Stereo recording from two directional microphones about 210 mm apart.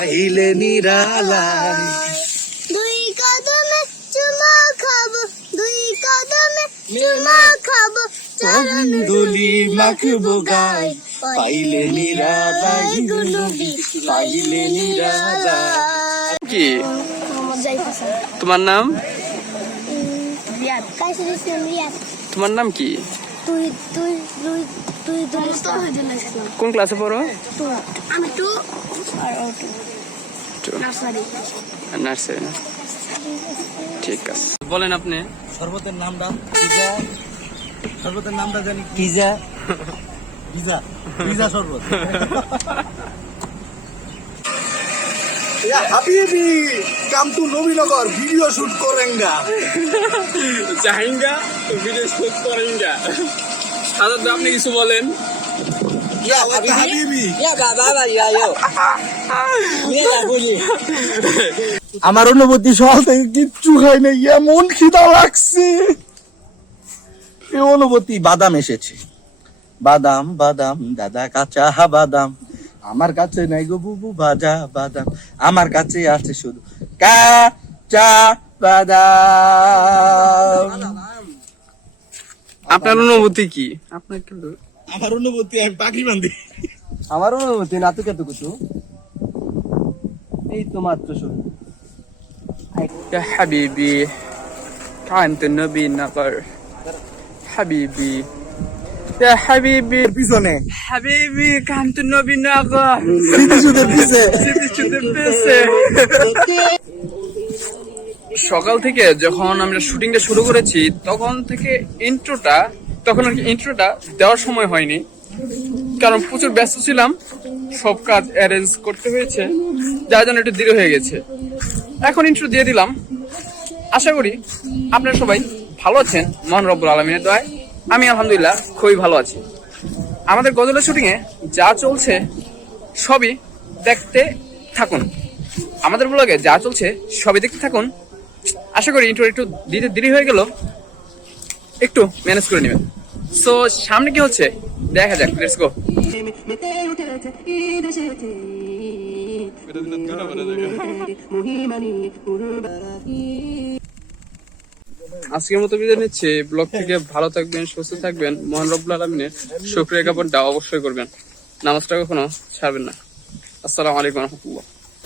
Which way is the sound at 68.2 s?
15° left (ahead or behind).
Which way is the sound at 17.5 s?
30° left (ahead or behind).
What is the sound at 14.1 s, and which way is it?
Music, 35° left (ahead or behind).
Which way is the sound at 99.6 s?
20° left (ahead or behind).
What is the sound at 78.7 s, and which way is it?
A man's voice, 25° left (ahead or behind).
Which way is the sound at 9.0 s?
30° left (ahead or behind).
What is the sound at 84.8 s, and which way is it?
A man's voice, 35° left (ahead or behind).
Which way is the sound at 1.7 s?
20° left (ahead or behind).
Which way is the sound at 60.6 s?
5° left (ahead or behind).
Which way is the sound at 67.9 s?
5° left (ahead or behind).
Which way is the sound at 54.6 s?
25° left (ahead or behind).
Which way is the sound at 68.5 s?
Centre (ahead or behind).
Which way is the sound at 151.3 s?
30° left (ahead or behind).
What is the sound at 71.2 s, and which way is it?
A man's voice, centre (ahead or behind).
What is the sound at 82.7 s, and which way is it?
A man's voice, centre (ahead or behind).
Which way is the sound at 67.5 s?
15° left (ahead or behind).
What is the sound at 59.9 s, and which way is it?
Speech, 30° left (ahead or behind).